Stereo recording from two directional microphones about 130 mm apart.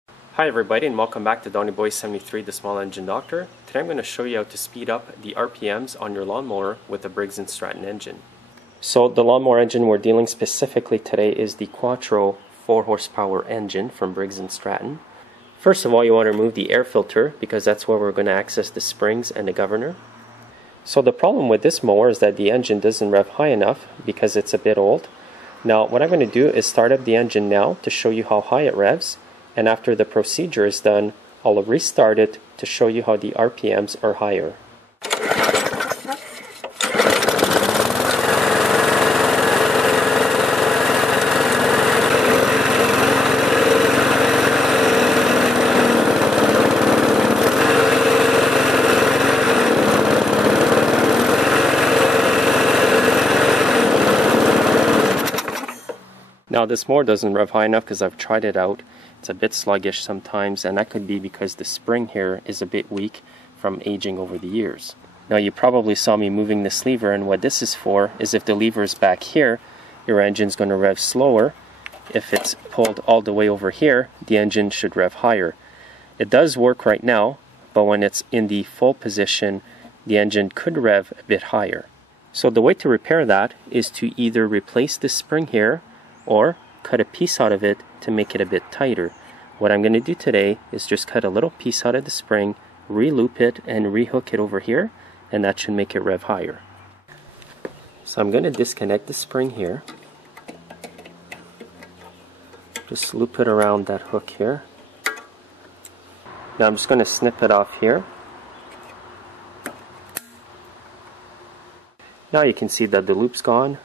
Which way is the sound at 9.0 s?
50° right (ahead or behind).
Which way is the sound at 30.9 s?
60° right (ahead or behind).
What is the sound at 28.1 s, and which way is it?
Speech, 70° right (ahead or behind).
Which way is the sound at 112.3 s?
25° right (ahead or behind).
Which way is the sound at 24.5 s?
55° right (ahead or behind).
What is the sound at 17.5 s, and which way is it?
Speech, 40° right (ahead or behind).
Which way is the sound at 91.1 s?
10° right (ahead or behind).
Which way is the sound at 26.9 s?
70° right (ahead or behind).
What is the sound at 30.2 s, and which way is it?
Speech, 25° right (ahead or behind).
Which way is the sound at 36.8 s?
Centre (ahead or behind).